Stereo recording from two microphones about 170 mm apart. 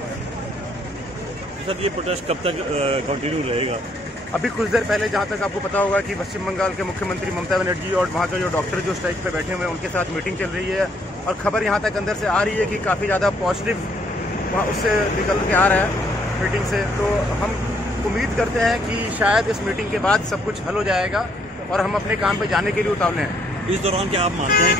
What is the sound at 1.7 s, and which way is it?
Speech, 35° right (ahead or behind).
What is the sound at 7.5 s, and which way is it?
Speech, centre (ahead or behind).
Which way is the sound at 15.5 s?
10° left (ahead or behind).